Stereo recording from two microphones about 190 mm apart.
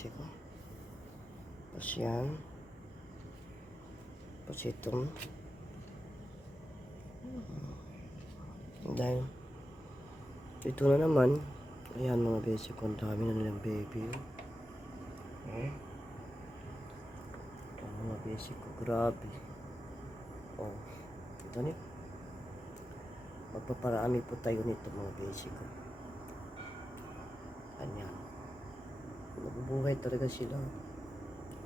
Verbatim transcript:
Ko. Tapos yan. Tapos ito. Dahil ito na naman. Ayan mga basic ko. Ang dami na nilang baby. Oh. Ito mga basic ko. Grabe. Oh. Ito nito. Magpaparami po tayo nito mga basic ko. Ayan. Nabubuhay talaga sila.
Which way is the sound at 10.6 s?
10° left (ahead or behind).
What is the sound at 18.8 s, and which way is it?
Speech, 10° left (ahead or behind).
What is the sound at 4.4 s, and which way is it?
Speech, 10° left (ahead or behind).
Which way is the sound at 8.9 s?
10° left (ahead or behind).